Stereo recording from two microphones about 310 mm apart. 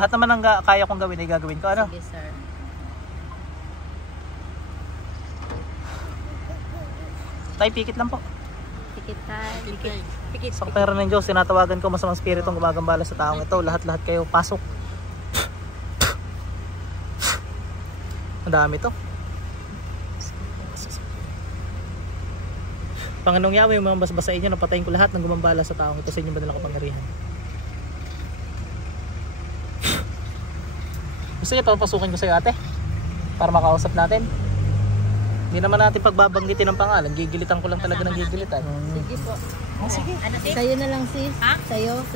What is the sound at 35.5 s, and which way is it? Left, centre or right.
A man's voice, centre.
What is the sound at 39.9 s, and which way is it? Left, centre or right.
Speech, left.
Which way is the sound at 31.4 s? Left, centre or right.
Centre.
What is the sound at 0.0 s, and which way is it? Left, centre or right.
Speech, centre.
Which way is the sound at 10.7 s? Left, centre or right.
Centre.